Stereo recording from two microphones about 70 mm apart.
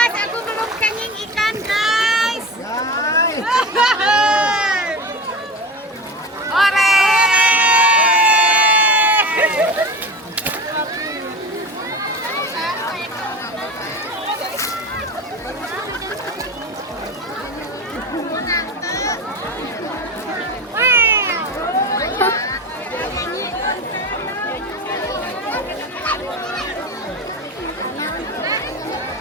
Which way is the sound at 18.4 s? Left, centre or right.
Left.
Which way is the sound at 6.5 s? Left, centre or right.
Centre.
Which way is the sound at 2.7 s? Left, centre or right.
Left.